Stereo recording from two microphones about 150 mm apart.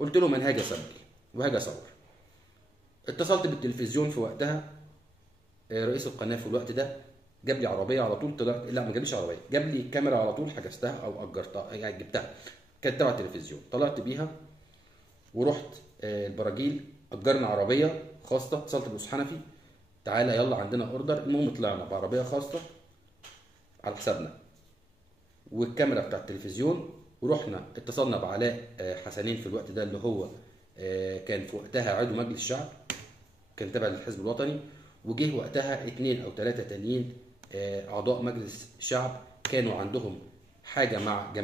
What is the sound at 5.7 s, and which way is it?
Speech, 25° left (ahead or behind).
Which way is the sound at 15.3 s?
25° left (ahead or behind).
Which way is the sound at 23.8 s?
25° left (ahead or behind).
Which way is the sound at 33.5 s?
20° left (ahead or behind).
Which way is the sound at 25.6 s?
25° left (ahead or behind).